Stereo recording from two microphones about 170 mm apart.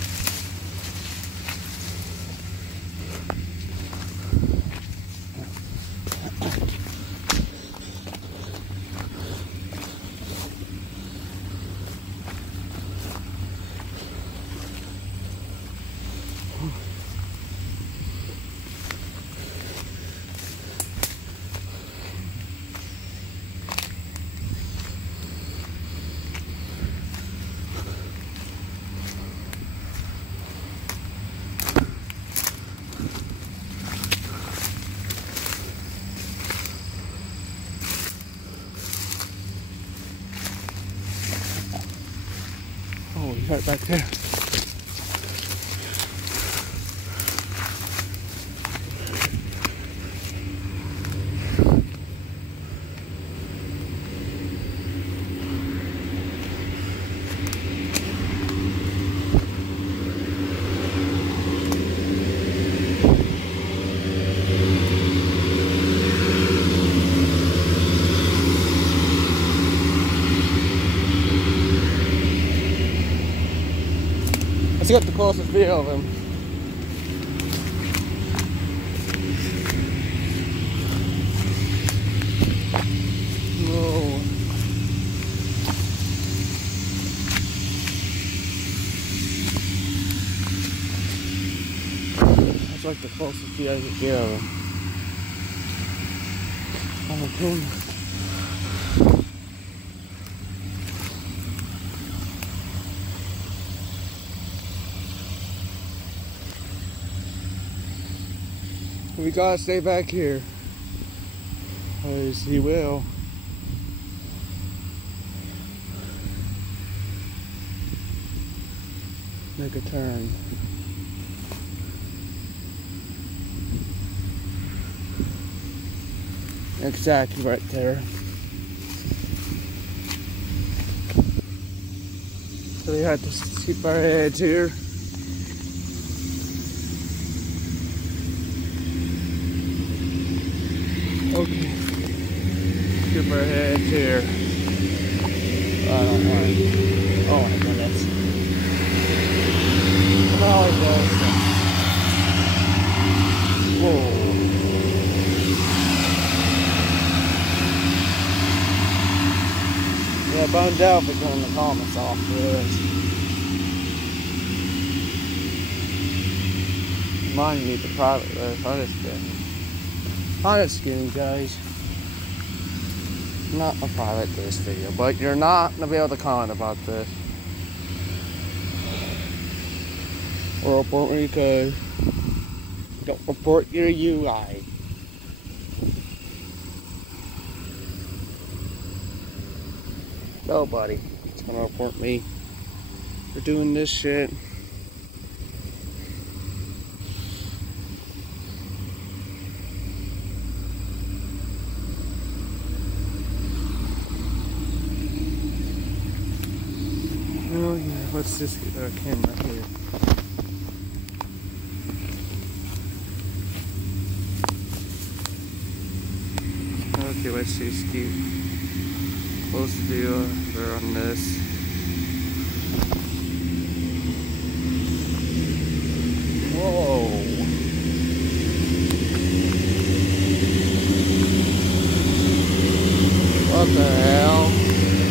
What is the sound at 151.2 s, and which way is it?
Vehicle, centre (ahead or behind).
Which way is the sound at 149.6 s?
25° right (ahead or behind).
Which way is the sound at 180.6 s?
40° right (ahead or behind).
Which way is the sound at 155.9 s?
5° right (ahead or behind).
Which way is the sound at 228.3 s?
50° left (ahead or behind).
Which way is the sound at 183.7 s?
20° right (ahead or behind).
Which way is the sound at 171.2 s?
40° right (ahead or behind).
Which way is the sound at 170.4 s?
20° right (ahead or behind).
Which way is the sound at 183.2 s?
30° right (ahead or behind).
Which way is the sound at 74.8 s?
35° right (ahead or behind).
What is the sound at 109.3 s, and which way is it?
Speech, 25° right (ahead or behind).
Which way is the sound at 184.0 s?
40° right (ahead or behind).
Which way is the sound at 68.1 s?
25° left (ahead or behind).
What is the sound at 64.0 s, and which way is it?
Vehicle, 40° left (ahead or behind).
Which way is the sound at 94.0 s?
35° right (ahead or behind).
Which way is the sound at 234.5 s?
60° left (ahead or behind).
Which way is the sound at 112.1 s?
40° right (ahead or behind).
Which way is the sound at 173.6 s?
20° right (ahead or behind).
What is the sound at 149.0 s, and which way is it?
Vehicle, 55° right (ahead or behind).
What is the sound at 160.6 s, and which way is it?
Speech, 20° right (ahead or behind).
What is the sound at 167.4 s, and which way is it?
Speech, 15° right (ahead or behind).